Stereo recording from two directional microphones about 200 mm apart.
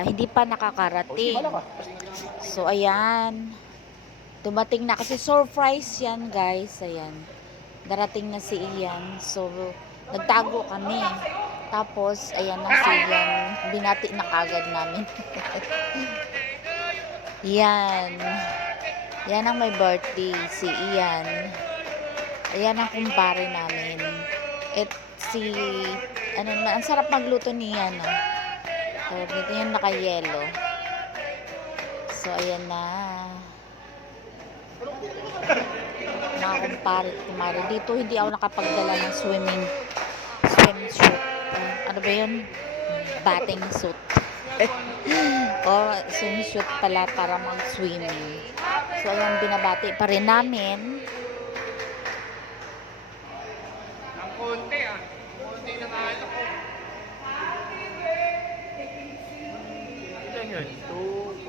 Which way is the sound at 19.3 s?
35° left (ahead or behind).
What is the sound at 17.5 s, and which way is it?
A woman's voice, 40° left (ahead or behind).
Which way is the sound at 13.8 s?
20° left (ahead or behind).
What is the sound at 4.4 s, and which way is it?
A woman's voice, 25° left (ahead or behind).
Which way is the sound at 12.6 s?
Centre (ahead or behind).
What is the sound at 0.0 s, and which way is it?
A woman's voice, 40° left (ahead or behind).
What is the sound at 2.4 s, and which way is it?
A woman's voice, 20° left (ahead or behind).